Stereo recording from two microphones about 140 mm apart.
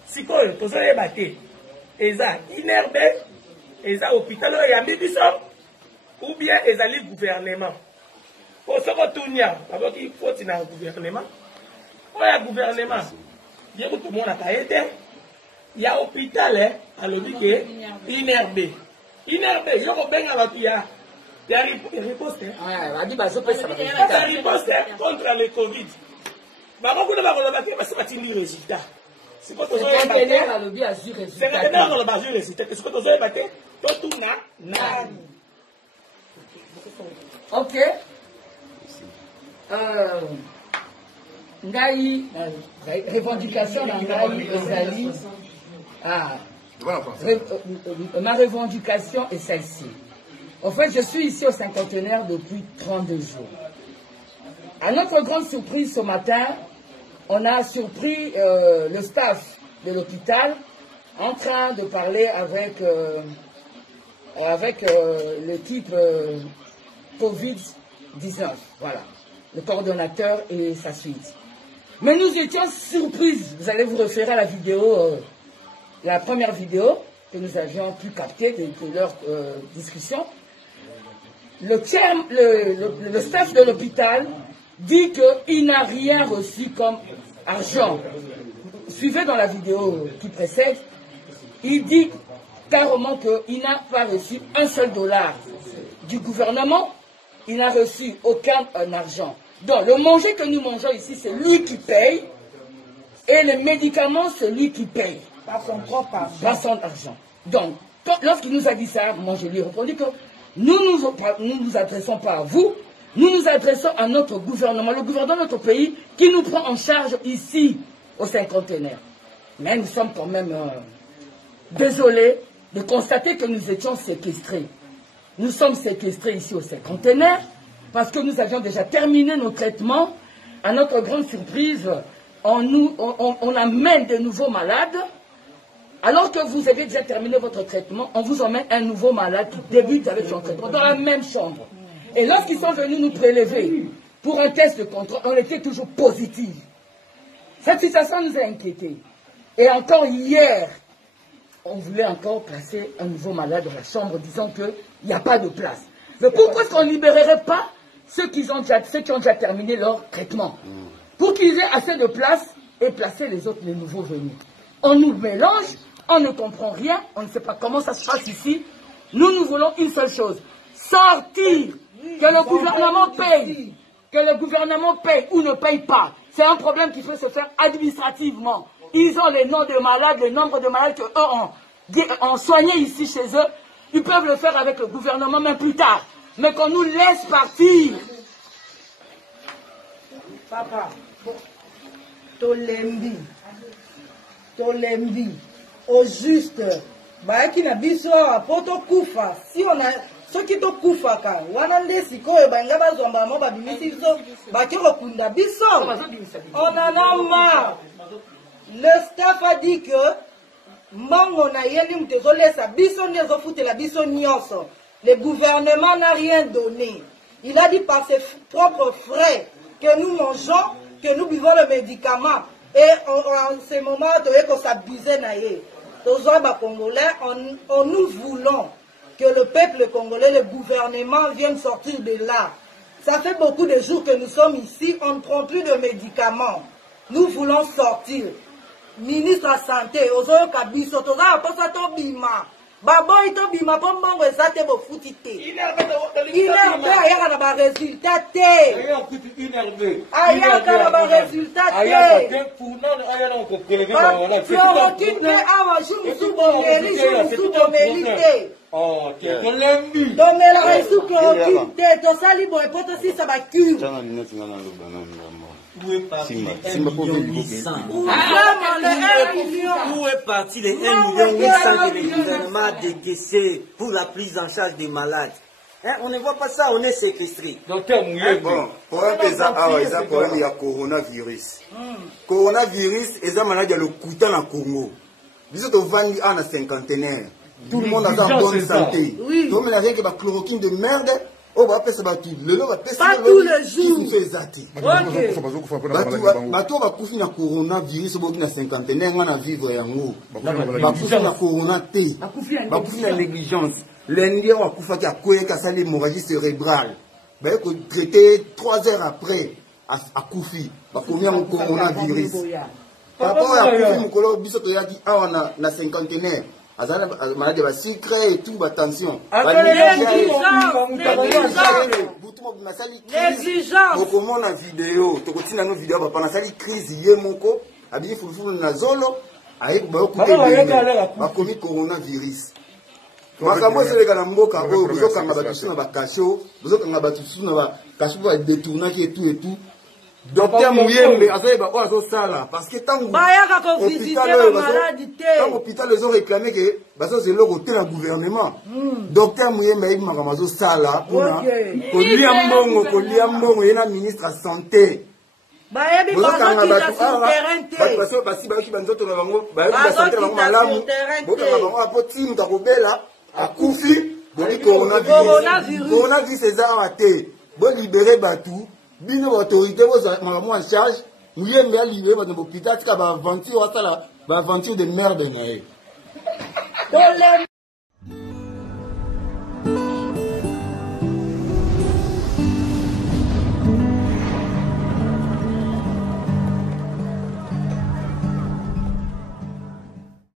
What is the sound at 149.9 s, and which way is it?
A woman's voice, 20° left (ahead or behind).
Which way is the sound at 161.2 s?
30° left (ahead or behind).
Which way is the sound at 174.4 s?
30° left (ahead or behind).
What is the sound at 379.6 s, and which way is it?
Music, centre (ahead or behind).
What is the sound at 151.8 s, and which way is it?
A woman's voice, 20° left (ahead or behind).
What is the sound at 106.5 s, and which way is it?
Speech, 40° left (ahead or behind).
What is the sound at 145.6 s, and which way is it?
A woman's voice, 20° left (ahead or behind).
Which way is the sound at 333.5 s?
20° left (ahead or behind).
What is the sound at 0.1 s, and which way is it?
A man's voice, 20° left (ahead or behind).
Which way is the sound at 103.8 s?
45° left (ahead or behind).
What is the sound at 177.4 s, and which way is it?
A man's voice, 20° left (ahead or behind).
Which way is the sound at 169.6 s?
15° left (ahead or behind).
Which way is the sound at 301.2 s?
35° left (ahead or behind).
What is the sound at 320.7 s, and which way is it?
Speech, 20° left (ahead or behind).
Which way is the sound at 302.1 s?
20° left (ahead or behind).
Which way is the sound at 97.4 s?
45° left (ahead or behind).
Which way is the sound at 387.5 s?
Centre (ahead or behind).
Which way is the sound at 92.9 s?
50° left (ahead or behind).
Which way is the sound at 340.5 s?
5° left (ahead or behind).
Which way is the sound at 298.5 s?
30° left (ahead or behind).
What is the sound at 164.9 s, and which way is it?
A man's voice, 30° left (ahead or behind).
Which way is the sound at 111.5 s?
45° left (ahead or behind).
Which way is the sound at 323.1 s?
Centre (ahead or behind).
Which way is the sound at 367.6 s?
25° left (ahead or behind).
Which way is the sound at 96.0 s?
45° left (ahead or behind).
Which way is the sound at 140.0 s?
40° left (ahead or behind).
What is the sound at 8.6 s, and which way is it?
A man's voice, 5° left (ahead or behind).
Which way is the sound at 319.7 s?
Centre (ahead or behind).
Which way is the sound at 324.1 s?
25° left (ahead or behind).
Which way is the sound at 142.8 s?
15° left (ahead or behind).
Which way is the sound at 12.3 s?
Centre (ahead or behind).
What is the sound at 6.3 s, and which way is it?
Speech, 20° left (ahead or behind).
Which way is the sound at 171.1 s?
25° left (ahead or behind).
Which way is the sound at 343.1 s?
Centre (ahead or behind).